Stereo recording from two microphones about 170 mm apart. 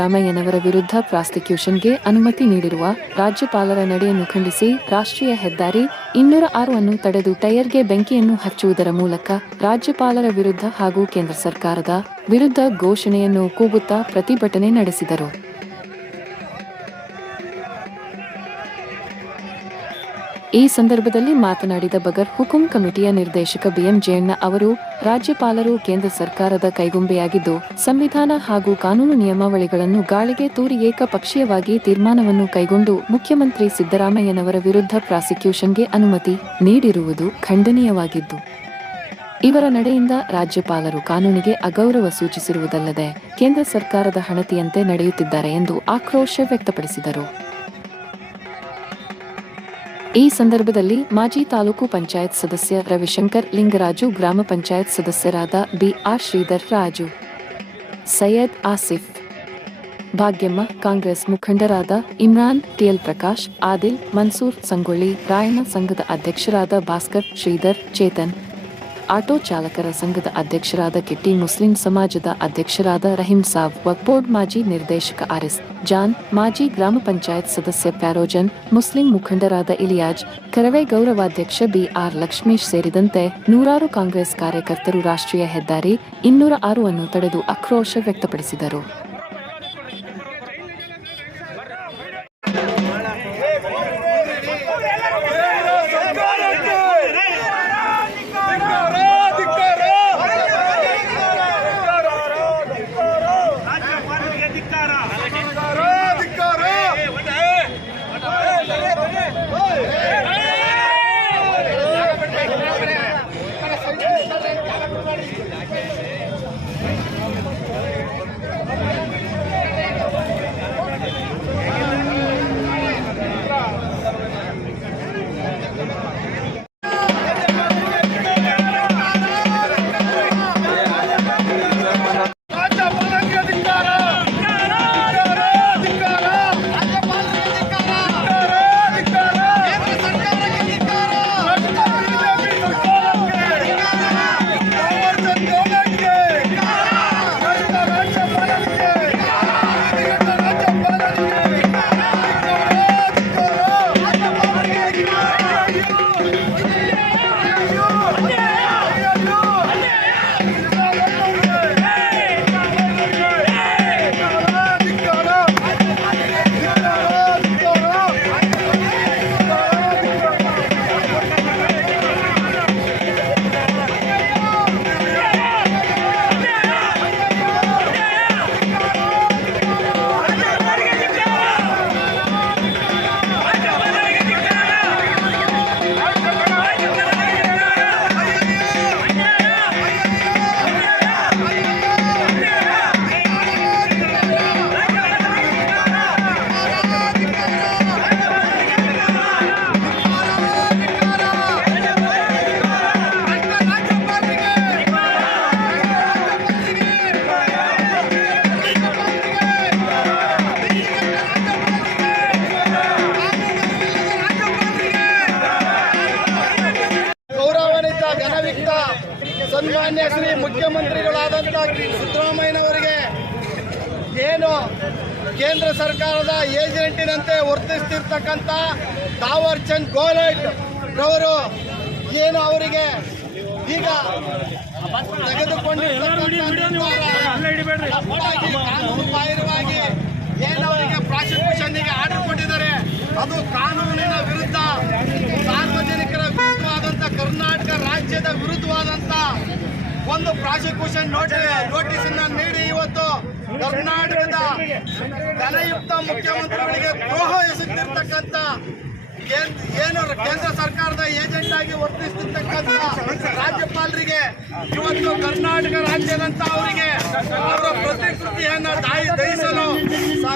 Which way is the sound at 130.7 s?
30° right (ahead or behind).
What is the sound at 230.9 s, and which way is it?
A man's voice, 15° left (ahead or behind).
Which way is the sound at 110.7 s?
15° right (ahead or behind).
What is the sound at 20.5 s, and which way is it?
Speech, centre (ahead or behind).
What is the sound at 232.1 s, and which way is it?
Speech, 30° left (ahead or behind).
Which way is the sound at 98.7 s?
10° right (ahead or behind).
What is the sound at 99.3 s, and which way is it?
Run, 5° left (ahead or behind).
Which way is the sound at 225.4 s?
Centre (ahead or behind).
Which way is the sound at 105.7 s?
Centre (ahead or behind).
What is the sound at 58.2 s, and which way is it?
A woman's voice, centre (ahead or behind).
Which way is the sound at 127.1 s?
30° right (ahead or behind).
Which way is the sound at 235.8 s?
30° right (ahead or behind).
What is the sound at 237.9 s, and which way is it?
Speech, 35° left (ahead or behind).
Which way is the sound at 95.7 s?
15° right (ahead or behind).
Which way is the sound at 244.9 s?
50° right (ahead or behind).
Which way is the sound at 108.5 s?
20° right (ahead or behind).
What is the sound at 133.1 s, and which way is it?
Music, 10° right (ahead or behind).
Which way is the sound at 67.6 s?
Centre (ahead or behind).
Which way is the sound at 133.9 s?
35° right (ahead or behind).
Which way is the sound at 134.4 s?
15° right (ahead or behind).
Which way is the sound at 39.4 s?
Centre (ahead or behind).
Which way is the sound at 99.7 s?
5° right (ahead or behind).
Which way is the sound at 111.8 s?
5° right (ahead or behind).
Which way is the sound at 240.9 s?
5° left (ahead or behind).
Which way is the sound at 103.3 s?
20° left (ahead or behind).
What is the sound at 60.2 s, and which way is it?
A woman's voice, centre (ahead or behind).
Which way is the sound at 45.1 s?
Centre (ahead or behind).